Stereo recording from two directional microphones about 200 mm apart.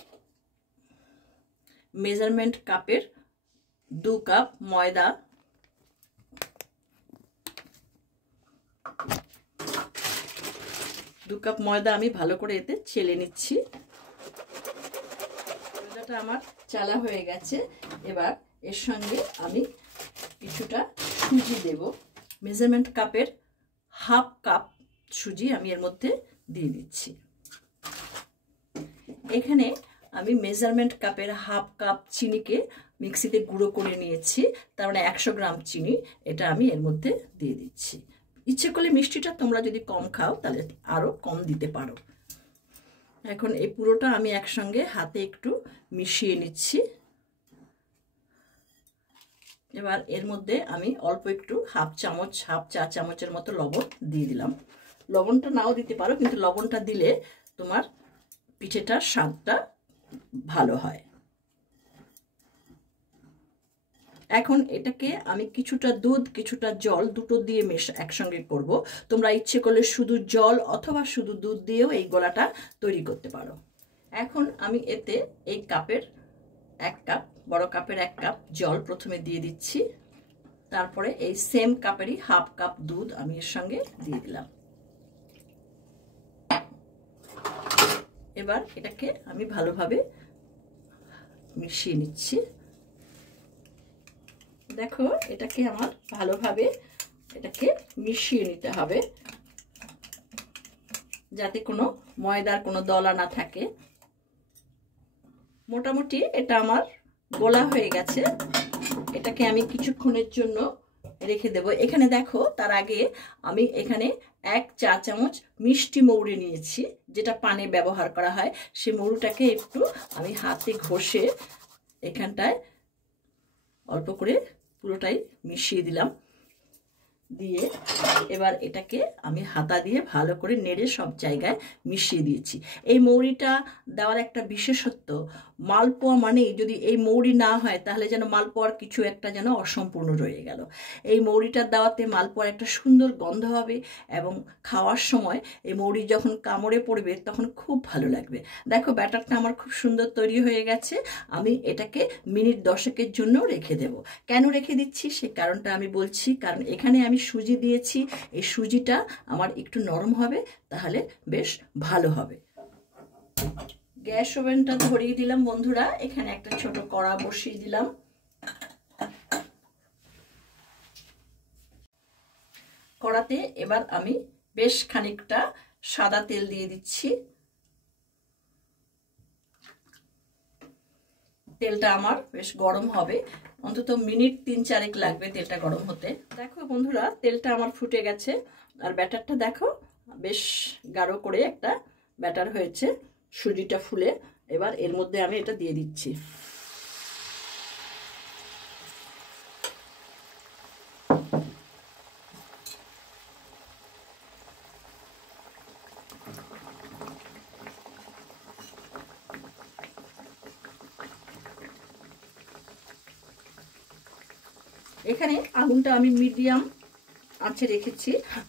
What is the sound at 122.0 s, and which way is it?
A woman's voice, 50° left (ahead or behind).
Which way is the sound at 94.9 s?
40° left (ahead or behind).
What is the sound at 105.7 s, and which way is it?
Speech, 50° left (ahead or behind).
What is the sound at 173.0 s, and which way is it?
A woman's voice, 55° left (ahead or behind).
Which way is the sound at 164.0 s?
55° left (ahead or behind).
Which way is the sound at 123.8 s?
50° left (ahead or behind).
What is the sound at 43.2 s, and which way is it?
Speech, 60° left (ahead or behind).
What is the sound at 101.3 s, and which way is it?
Speech, 45° left (ahead or behind).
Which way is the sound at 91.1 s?
50° left (ahead or behind).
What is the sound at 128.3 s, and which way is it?
A woman's voice, 50° left (ahead or behind).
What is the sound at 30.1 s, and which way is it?
Speech, 55° left (ahead or behind).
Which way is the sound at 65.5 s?
55° left (ahead or behind).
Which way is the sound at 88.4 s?
55° left (ahead or behind).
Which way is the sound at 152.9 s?
50° left (ahead or behind).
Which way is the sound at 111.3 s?
55° left (ahead or behind).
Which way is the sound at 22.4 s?
55° left (ahead or behind).